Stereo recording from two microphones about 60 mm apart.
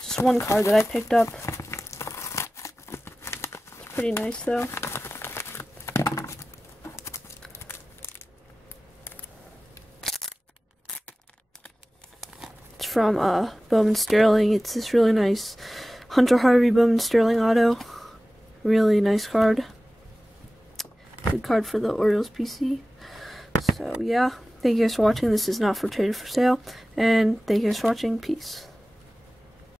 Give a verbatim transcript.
just one card that I picked up. It's pretty nice though. It's from uh, Bowman Sterling. It's this really nice Hunter Harvey Bowman Sterling auto. Really nice card. Good card for the Orioles P C. So yeah, thank you guys for watching. This is not for trade or for sale, and thank you guys for watching. Peace.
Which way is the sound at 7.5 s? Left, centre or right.
Left.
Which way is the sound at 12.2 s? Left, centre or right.
Centre.